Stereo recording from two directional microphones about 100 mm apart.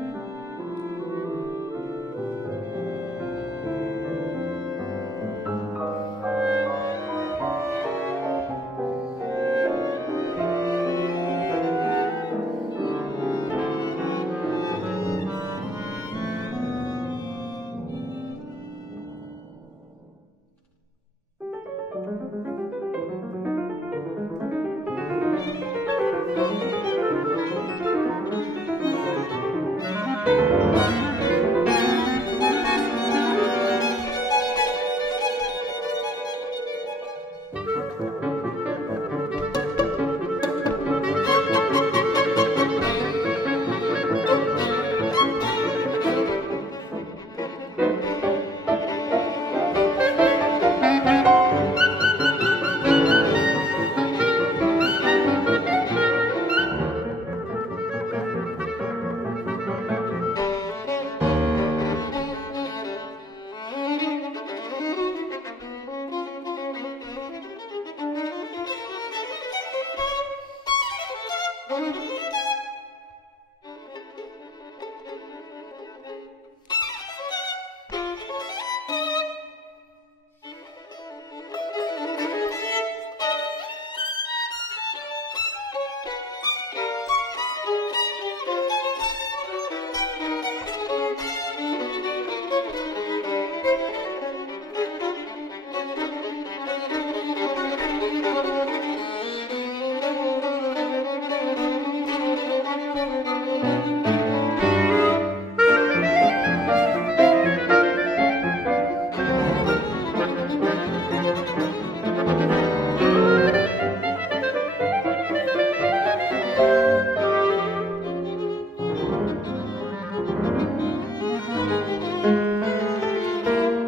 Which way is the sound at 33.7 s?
35° left (ahead or behind).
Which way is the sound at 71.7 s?
35° left (ahead or behind).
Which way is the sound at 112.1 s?
15° right (ahead or behind).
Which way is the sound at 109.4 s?
40° left (ahead or behind).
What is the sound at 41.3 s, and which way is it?
Music, 45° left (ahead or behind).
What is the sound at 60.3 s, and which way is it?
Music, 35° left (ahead or behind).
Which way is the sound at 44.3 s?
45° left (ahead or behind).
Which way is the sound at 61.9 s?
40° left (ahead or behind).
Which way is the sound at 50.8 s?
10° right (ahead or behind).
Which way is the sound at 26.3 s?
40° left (ahead or behind).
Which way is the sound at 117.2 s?
40° left (ahead or behind).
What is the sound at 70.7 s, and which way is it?
Music, 50° left (ahead or behind).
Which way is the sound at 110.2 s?
15° right (ahead or behind).